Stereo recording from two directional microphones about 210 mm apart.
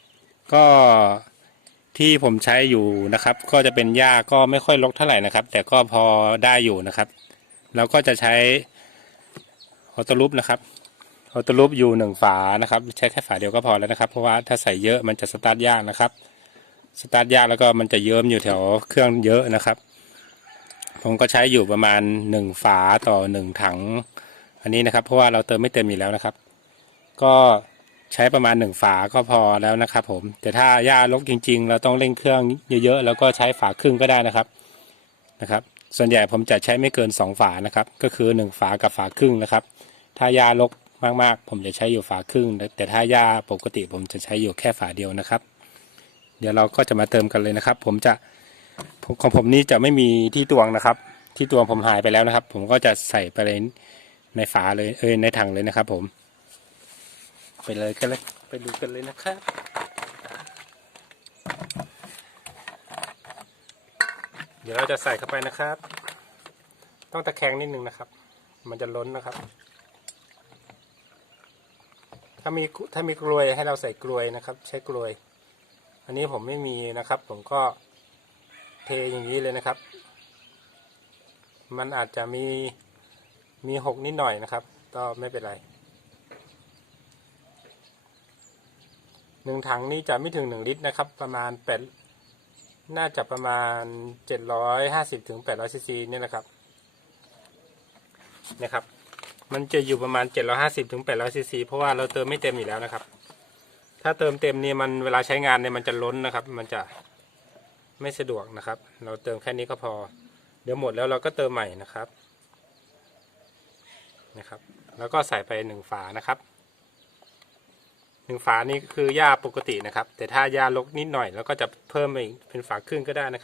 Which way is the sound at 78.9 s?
20° right (ahead or behind).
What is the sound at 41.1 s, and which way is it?
Speech, 30° left (ahead or behind).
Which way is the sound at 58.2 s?
10° left (ahead or behind).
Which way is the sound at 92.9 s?
20° right (ahead or behind).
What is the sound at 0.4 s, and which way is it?
Speech, 50° left (ahead or behind).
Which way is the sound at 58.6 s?
15° left (ahead or behind).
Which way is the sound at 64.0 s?
15° right (ahead or behind).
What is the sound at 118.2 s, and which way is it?
Speech, 10° right (ahead or behind).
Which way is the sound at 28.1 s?
40° left (ahead or behind).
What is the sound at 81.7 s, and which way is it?
Speech, 20° right (ahead or behind).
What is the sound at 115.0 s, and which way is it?
Speech, centre (ahead or behind).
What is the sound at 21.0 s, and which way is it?
A man's voice, 40° left (ahead or behind).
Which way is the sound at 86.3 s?
50° right (ahead or behind).